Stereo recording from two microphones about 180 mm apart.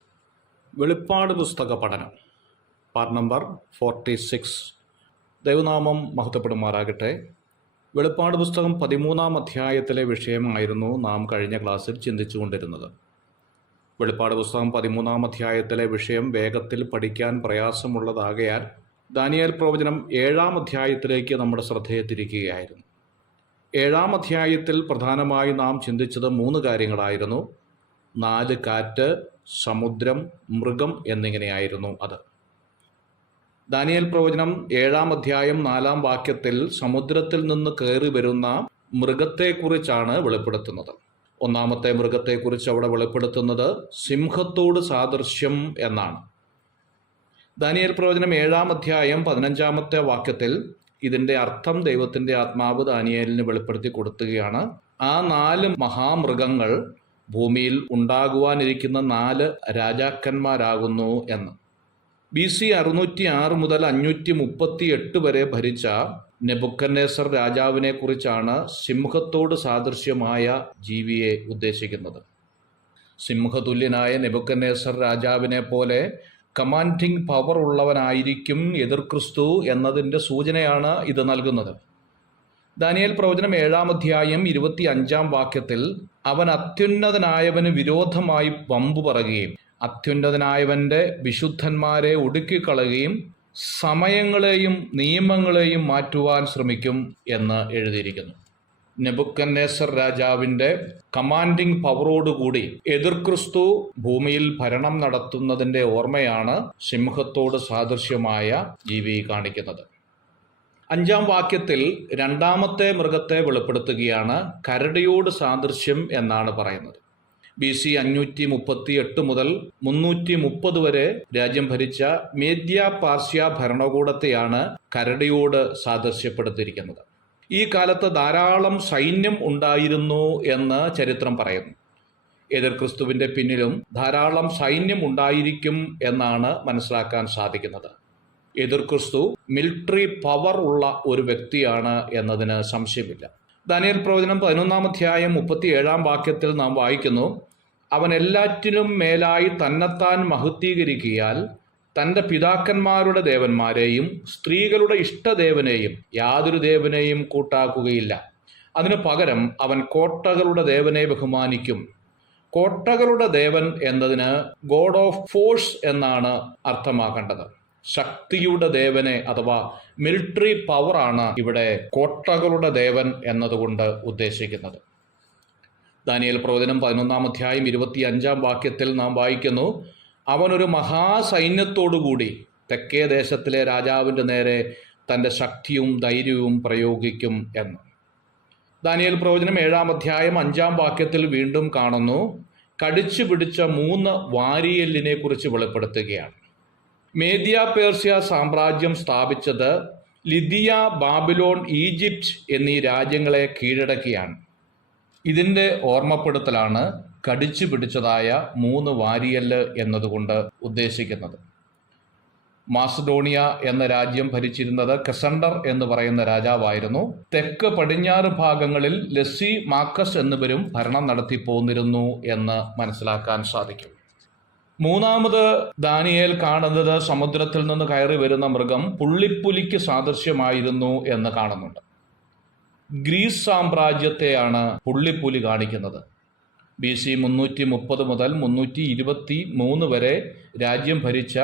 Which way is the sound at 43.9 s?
65° right (ahead or behind).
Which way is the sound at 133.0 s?
60° right (ahead or behind).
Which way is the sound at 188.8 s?
65° right (ahead or behind).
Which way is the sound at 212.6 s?
65° right (ahead or behind).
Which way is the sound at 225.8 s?
55° right (ahead or behind).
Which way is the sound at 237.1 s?
50° right (ahead or behind).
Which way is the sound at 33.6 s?
65° right (ahead or behind).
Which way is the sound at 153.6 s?
60° right (ahead or behind).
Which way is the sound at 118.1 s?
60° right (ahead or behind).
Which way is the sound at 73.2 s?
65° right (ahead or behind).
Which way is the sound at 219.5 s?
65° right (ahead or behind).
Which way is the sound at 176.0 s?
65° right (ahead or behind).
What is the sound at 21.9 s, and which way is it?
A man's voice, 65° right (ahead or behind).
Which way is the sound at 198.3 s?
60° right (ahead or behind).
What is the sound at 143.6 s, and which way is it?
A man's voice, 60° right (ahead or behind).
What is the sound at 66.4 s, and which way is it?
A man's voice, 60° right (ahead or behind).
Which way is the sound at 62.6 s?
65° right (ahead or behind).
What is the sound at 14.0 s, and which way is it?
Speech, 65° right (ahead or behind).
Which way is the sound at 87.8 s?
60° right (ahead or behind).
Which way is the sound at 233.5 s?
50° right (ahead or behind).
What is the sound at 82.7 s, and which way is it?
A man's voice, 60° right (ahead or behind).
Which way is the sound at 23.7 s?
65° right (ahead or behind).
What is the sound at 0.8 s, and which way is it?
Speech, 65° right (ahead or behind).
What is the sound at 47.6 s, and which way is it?
Speech, 65° right (ahead or behind).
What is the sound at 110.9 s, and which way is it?
Speech, 60° right (ahead or behind).